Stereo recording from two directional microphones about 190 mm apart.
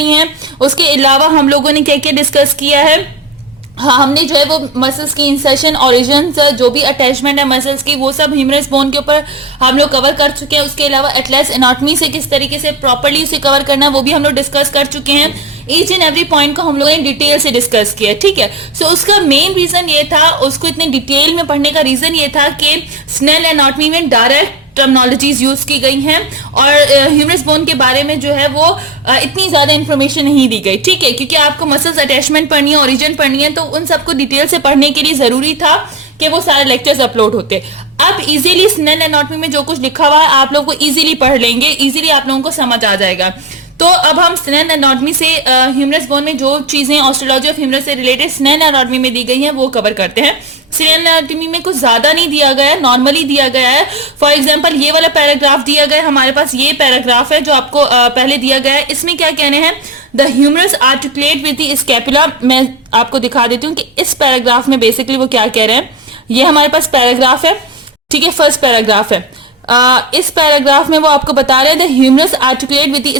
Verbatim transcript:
है। उसके अलावा हम लोगों ने क्या क्या डिस्कस किया है, हाँ हमने जो है वो मसल्स की इंसर्शन, ओरिजिन, जो भी अटैचमेंट है मसल्स की, वो सब ह्यूमरस बोन के ऊपर हम लोग कवर कर चुके हैं। उसके अलावा एटलस एनाटॉमी से किस तरीके से प्रॉपर्ली उसे कवर करना है वो भी हम लोग डिस्कस कर चुके हैं। ईच एंड एवरी पॉइंट को हम लोगों ने डिटेल से डिस्कस किया, ठीक है। सो so, उसका मेन रीजन ये था, उसको इतने डिटेल में पढ़ने का रीजन ये था कि स्नेल एनाटॉमी में डायरेक्ट टर्मिनोलॉजीज यूज की गई हैं और ह्यूमरस बोन के बारे में जो है वो इतनी ज्यादा इंफॉर्मेशन नहीं दी गई, ठीक है, क्योंकि आपको मसल्स अटैचमेंट पढ़नी है, ओरिजिन पढ़नी है, तो उन सबको डिटेल से पढ़ने के लिए जरूरी था कि वो सारे लेक्चर्स अपलोड होते। अब इजीली स्नेल एनाटॉमी में जो कुछ लिखा हुआ है आप लोग को इजीली पढ़ लेंगे, इजीली आप लोगों को समझ आ जाएगा। तो अब हम स्नेल एनाटॉमी से ह्यूमरस बोन में जो चीजें ऑस्ट्रोलॉजी ऑफ ह्यूमरस से रिलेटेड स्नेल एनाटॉमी में दी गई हैं वो कवर करते हैं। स्नेल एनाटॉमी में कुछ ज्यादा नहीं दिया गया है, नॉर्मली दिया गया है। फॉर एग्जांपल ये वाला पैराग्राफ दिया गया है, हमारे पास ये पैराग्राफ है जो आपको पहले दिया गया है। इसमें क्या कहने हैं, the humerus articulate with the scapula. मैं आपको दिखा देती हूँ कि इस पैराग्राफ में बेसिकली वो क्या कह रहे हैं। ये हमारे पास पैराग्राफ है, ठीक है, फर्स्ट पैराग्राफ है। Uh, इस पैराग्राफ में वो आपको बता रहे हैं the humerus articulate with the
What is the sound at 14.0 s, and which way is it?
Speech, 35° right (ahead or behind).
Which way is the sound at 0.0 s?
25° right (ahead or behind).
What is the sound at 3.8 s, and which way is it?
A woman's voice, 25° right (ahead or behind).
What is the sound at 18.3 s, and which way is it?
A woman's voice, 35° right (ahead or behind).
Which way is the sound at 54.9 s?
35° right (ahead or behind).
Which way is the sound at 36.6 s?
30° right (ahead or behind).